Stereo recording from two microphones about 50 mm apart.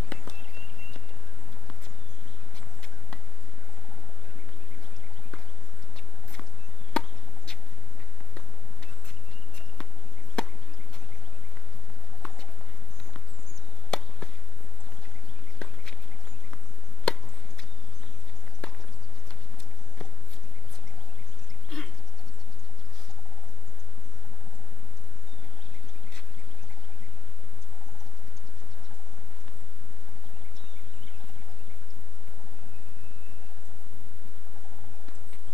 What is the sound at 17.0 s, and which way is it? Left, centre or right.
Chop, centre.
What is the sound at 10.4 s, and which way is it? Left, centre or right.
Chop, centre.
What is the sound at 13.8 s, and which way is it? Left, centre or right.
Chop, centre.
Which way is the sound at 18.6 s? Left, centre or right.
Left.